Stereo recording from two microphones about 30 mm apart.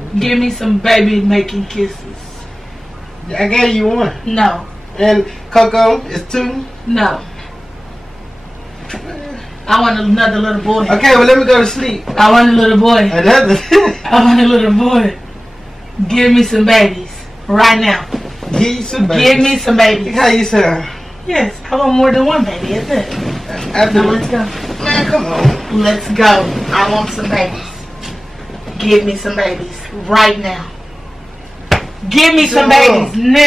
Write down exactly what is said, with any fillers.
Give me some baby making kisses. I gave you one. No. And Coco is two? No. I want another little boy. Okay, well let me go to sleep. I want a little boy. Another? I want a little boy. Give me some babies. Right now. Give you some babies. Give me some babies. How you sound? Yes, I want more than one baby, isn't it? After now let's go. Man, come on. Let's go. I want some babies. Give me some babies. Right now. Give me some babies now.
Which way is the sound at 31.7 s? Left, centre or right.
Centre.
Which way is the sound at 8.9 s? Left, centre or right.
Centre.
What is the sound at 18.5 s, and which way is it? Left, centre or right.
A woman's voice, centre.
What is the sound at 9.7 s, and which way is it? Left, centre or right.
A man's voice, centre.